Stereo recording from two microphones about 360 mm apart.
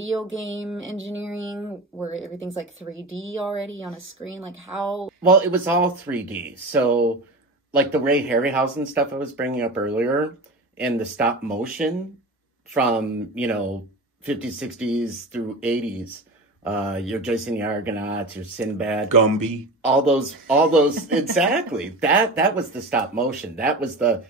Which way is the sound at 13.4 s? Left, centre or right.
Centre.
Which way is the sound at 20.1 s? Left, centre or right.
Centre.